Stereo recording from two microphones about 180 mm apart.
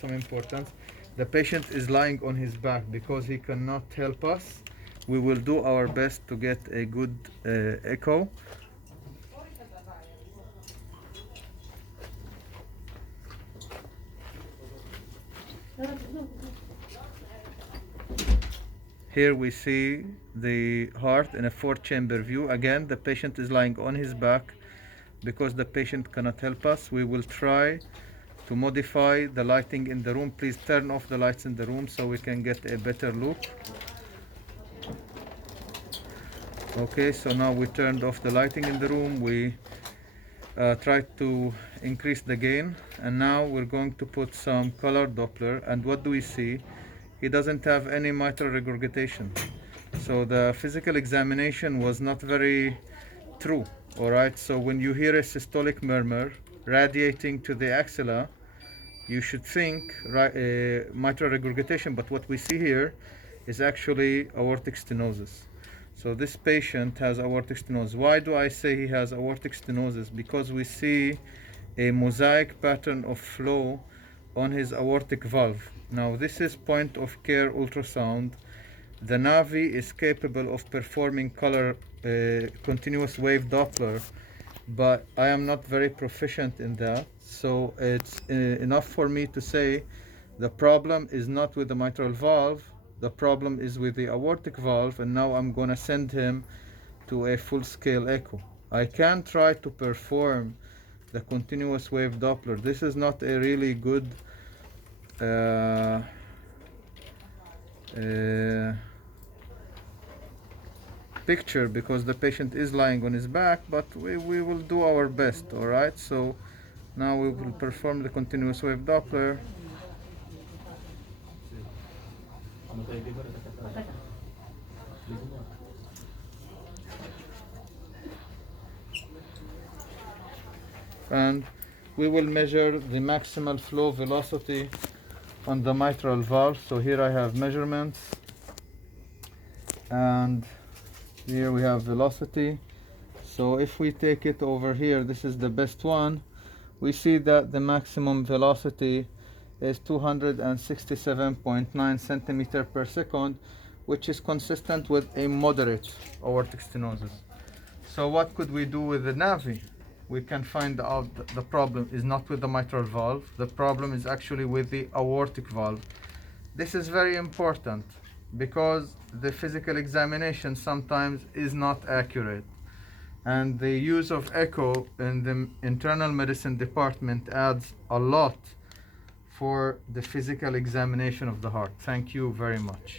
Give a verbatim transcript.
important. The patient is lying on his back because he cannot help us. We will do our best to get a good uh, echo. Here we see the heart in a four chamber view. Again, the patient is lying on his back because the patient cannot help us. We will try to modify the lighting in the room. Please turn off the lights in the room so we can get a better look. Okay, so now we turned off the lighting in the room. We uh, tried to increase the gain, and now we're going to put some color Doppler. And what do we see? He doesn't have any mitral regurgitation. So the physical examination was not very true. All right, so when you hear a systolic murmur radiating to the axilla, you should think right, uh, mitral regurgitation, but what we see here is actually aortic stenosis. So this patient has aortic stenosis. Why do I say he has aortic stenosis? Because we see a mosaic pattern of flow on his aortic valve. Now this is point of care ultrasound. The Navi is capable of performing color uh, continuous wave Doppler, but I am not very proficient in that. So it's uh, enough for me to say the problem is not with the mitral valve, the problem is with the aortic valve, and now I'm gonna send him to a full-scale echo. I can try to perform the continuous wave Doppler. This is not a really good uh, uh, picture because the patient is lying on his back, but we, we will do our best. All right, so now we will perform the continuous wave Doppler. And we will measure the maximal flow velocity on the mitral valve. So here I have measurements, and here we have velocity. So if we take it over here, this is the best one. We see that the maximum velocity is two hundred sixty-seven point nine centimeters per second, which is consistent with a moderate aortic stenosis. So what could we do with the Navi? We can find out that the problem is not with the mitral valve. The problem is actually with the aortic valve. This is very important because the physical examination sometimes is not accurate. And the use of echo in the internal medicine department adds a lot for the physical examination of the heart. Thank you very much.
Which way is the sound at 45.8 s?
60° right (ahead or behind).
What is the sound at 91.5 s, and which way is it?
Speech, 60° right (ahead or behind).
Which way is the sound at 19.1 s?
60° right (ahead or behind).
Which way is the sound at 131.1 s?
55° right (ahead or behind).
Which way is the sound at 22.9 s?
60° right (ahead or behind).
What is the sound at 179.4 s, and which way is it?
Speech, 5° right (ahead or behind).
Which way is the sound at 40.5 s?
60° right (ahead or behind).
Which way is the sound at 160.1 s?
5° right (ahead or behind).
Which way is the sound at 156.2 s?
15° right (ahead or behind).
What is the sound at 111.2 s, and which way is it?
Speech, 60° right (ahead or behind).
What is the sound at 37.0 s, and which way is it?
Speech, 65° right (ahead or behind).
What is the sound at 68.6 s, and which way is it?
Speech, 65° right (ahead or behind).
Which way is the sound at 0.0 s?
65° right (ahead or behind).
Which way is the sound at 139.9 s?
10° right (ahead or behind).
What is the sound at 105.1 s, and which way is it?
Speech, 60° right (ahead or behind).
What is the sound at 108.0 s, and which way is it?
Speech, 60° right (ahead or behind).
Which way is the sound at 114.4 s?
60° right (ahead or behind).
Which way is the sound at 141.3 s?
15° right (ahead or behind).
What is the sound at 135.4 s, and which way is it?
Speech, 5° right (ahead or behind).